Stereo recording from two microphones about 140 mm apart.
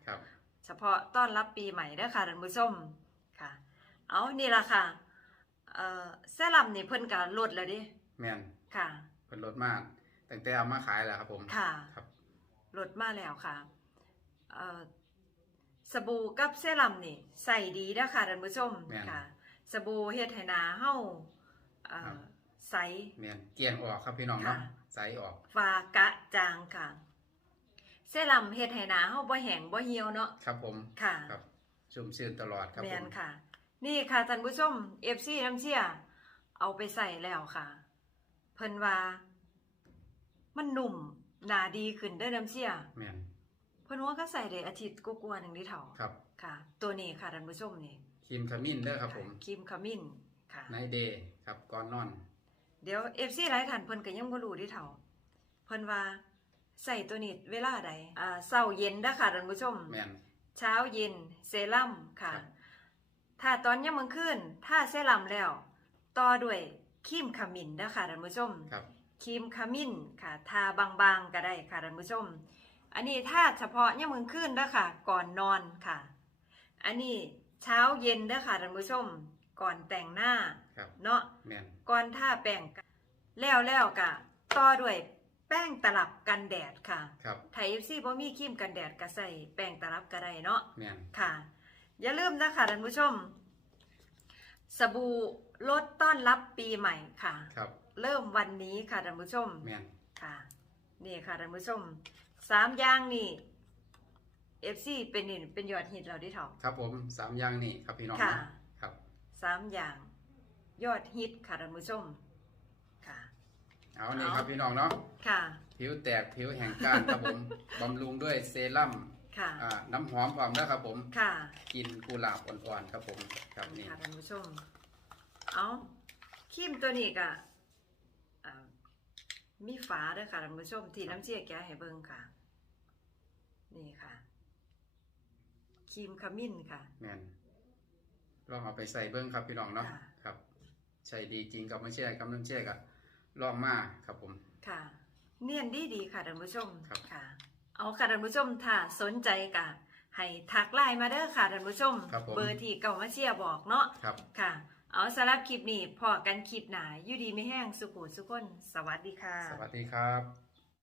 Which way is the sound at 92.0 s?
10° left (ahead or behind).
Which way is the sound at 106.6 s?
25° right (ahead or behind).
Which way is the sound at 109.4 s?
10° left (ahead or behind).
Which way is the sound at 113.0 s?
5° left (ahead or behind).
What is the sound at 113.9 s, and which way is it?
Speech, 20° right (ahead or behind).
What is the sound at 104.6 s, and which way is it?
A woman's voice, 10° left (ahead or behind).